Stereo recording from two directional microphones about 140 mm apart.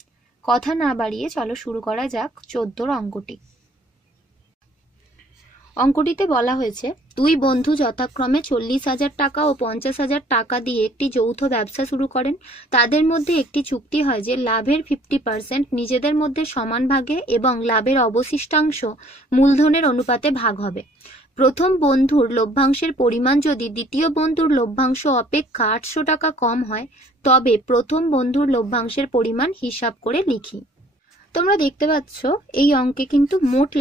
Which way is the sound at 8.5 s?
45° left (ahead or behind).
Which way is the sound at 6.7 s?
35° left (ahead or behind).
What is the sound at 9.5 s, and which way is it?
A woman's voice, 45° left (ahead or behind).